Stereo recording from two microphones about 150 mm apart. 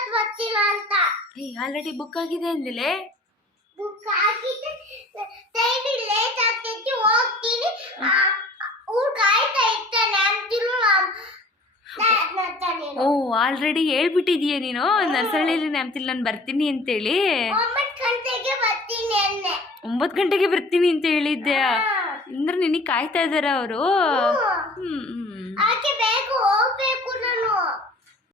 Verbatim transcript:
already book ಆಗಿದೆ ಅಂದಿಲೆ book ಆಗಿದೆ ತೈಡಿ late ಆಗ್ತೈತಿ ಹೋಗ್ತೀನಿ ಊರ್ ಕಾಯ್ತಾ ಇರ್ತಾನೆ ಅಂತಿರು ಓ ಆಲ್ರೆಡಿ ಹೇಳ್ಬಿಟ್ಟಿದೀಯ ನೀನು ನರ್ಸಳ್ಳಿಲಿ ನ್ಯಾಮ್ತಿಲ್ ನಾನು ಬರ್ತೀನಿ ಅಂತ ಹೇಳಿ ಒಂಬತ್ತು ಗಂಟೆಗೆ ಬರ್ತೀನಿ ಅಂದೆ ಒಂಬತ್ತು ಗಂಟೆಗೆ ಬರ್ತೀನಿ ಅಂತ ಹೇಳಿದ್ದೆ ಅಂದ್ರೆ ನಿನಗೆ ಕಾಯ್ತಾ ಇದಾರೆ ಅವರು ಹ್ಮ್ ಆಕೆ ಬೇಗ ಹೋಗ್ಬೇಕು ನಾನು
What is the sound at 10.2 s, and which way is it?
Child singing, 35° right (ahead or behind).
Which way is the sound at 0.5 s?
10° right (ahead or behind).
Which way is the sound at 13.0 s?
Centre (ahead or behind).